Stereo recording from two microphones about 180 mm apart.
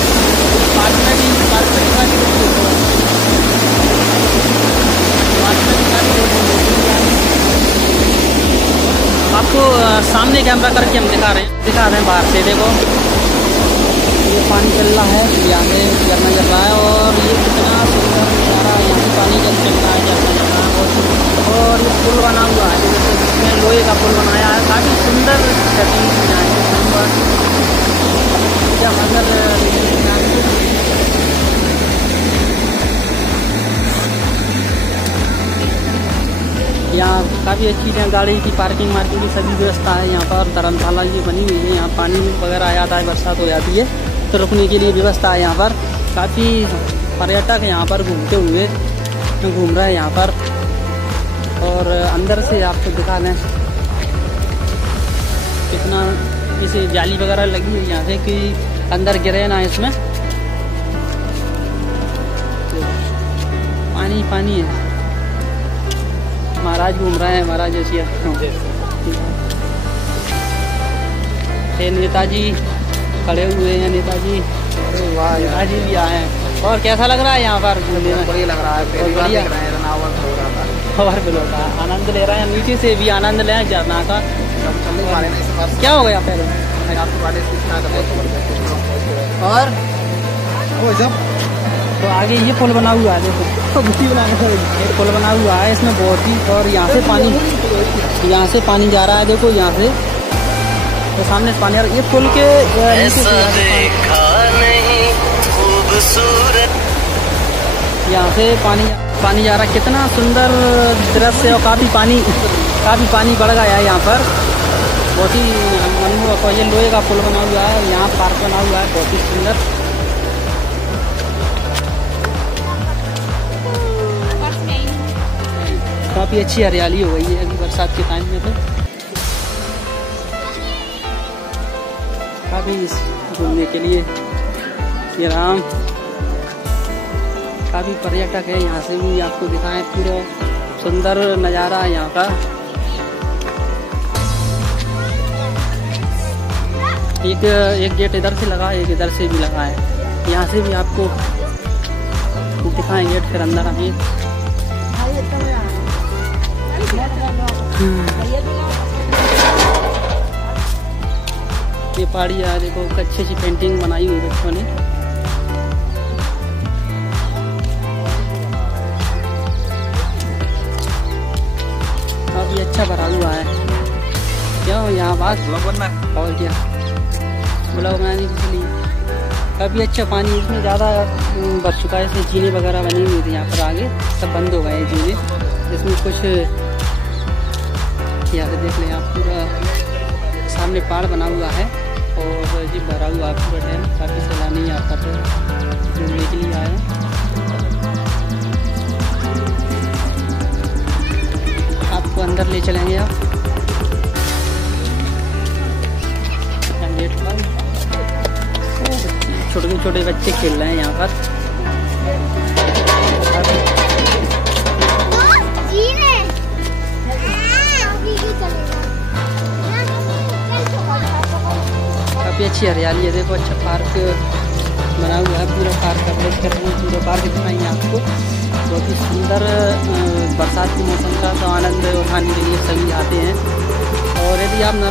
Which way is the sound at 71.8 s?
5° left (ahead or behind).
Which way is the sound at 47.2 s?
15° left (ahead or behind).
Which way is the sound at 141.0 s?
10° left (ahead or behind).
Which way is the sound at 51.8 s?
15° left (ahead or behind).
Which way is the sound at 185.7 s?
10° left (ahead or behind).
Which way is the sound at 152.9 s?
10° left (ahead or behind).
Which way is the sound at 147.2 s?
5° left (ahead or behind).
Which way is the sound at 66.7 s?
10° left (ahead or behind).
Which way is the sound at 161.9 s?
Centre (ahead or behind).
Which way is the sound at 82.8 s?
5° left (ahead or behind).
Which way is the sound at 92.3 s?
10° left (ahead or behind).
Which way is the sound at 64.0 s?
5° left (ahead or behind).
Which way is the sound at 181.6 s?
10° left (ahead or behind).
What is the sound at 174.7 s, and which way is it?
Music, 5° left (ahead or behind).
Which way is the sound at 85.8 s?
5° left (ahead or behind).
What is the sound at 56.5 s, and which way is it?
Speech, 10° left (ahead or behind).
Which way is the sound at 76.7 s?
Centre (ahead or behind).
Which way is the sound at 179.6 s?
Centre (ahead or behind).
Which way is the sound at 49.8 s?
15° left (ahead or behind).